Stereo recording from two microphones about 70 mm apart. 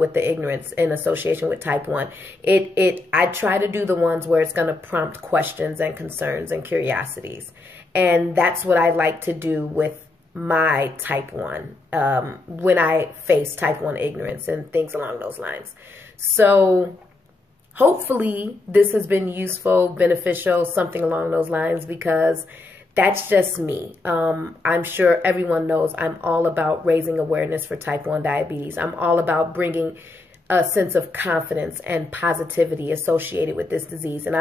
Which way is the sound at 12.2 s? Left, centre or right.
Right.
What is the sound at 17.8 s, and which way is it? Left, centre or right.
A woman's voice, right.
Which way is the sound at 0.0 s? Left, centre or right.
Right.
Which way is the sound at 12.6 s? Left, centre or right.
Right.